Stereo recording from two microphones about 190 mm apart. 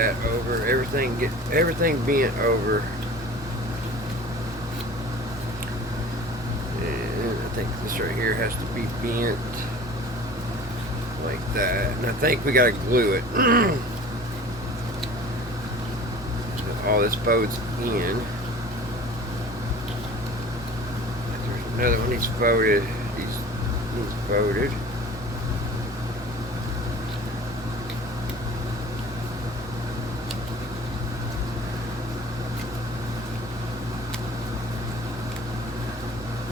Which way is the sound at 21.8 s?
45° right (ahead or behind).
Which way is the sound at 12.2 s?
50° right (ahead or behind).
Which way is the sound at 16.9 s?
50° right (ahead or behind).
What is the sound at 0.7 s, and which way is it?
Speech, 50° right (ahead or behind).